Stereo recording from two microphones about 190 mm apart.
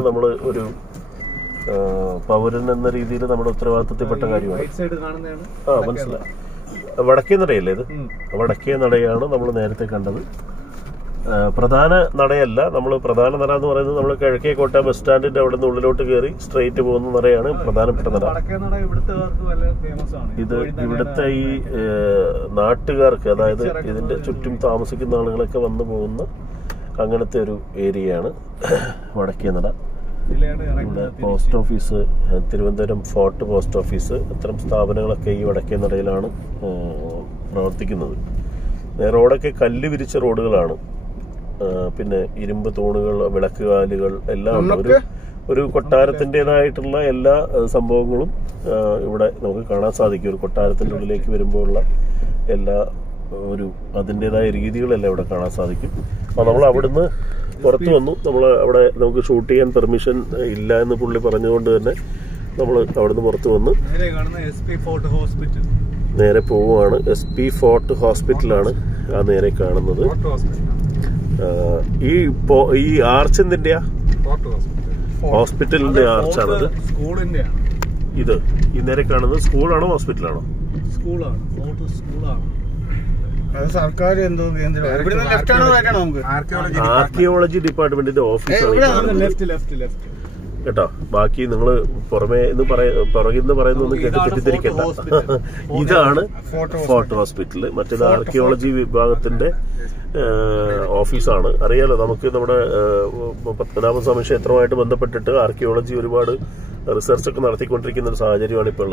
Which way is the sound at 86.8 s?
15° right (ahead or behind).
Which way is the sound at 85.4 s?
50° left (ahead or behind).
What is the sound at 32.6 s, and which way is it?
Speech, 5° left (ahead or behind).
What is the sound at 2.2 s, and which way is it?
Speech, 10° right (ahead or behind).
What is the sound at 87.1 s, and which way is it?
Speech, 15° right (ahead or behind).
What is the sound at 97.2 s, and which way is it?
Speech, 20° right (ahead or behind).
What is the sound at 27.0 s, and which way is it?
Speech, centre (ahead or behind).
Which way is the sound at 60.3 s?
15° right (ahead or behind).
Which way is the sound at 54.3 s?
Centre (ahead or behind).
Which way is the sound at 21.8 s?
5° right (ahead or behind).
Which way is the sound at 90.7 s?
5° right (ahead or behind).